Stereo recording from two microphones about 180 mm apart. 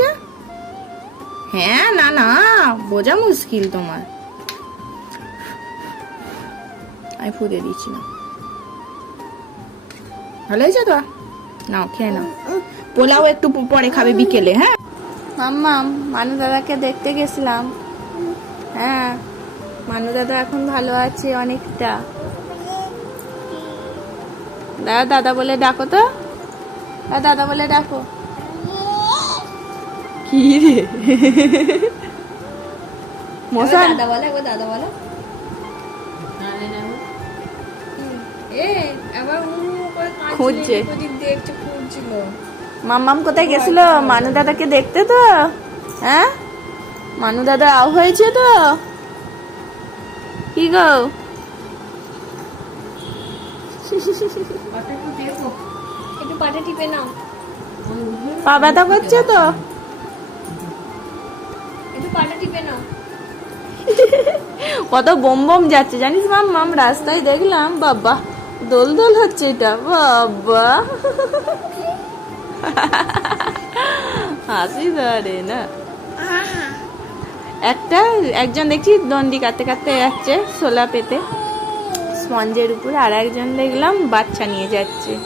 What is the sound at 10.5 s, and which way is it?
A woman's voice, 55° right (ahead or behind).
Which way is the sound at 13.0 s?
40° right (ahead or behind).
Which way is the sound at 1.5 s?
55° right (ahead or behind).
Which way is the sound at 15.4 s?
20° right (ahead or behind).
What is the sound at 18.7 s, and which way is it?
A woman's voice, 15° right (ahead or behind).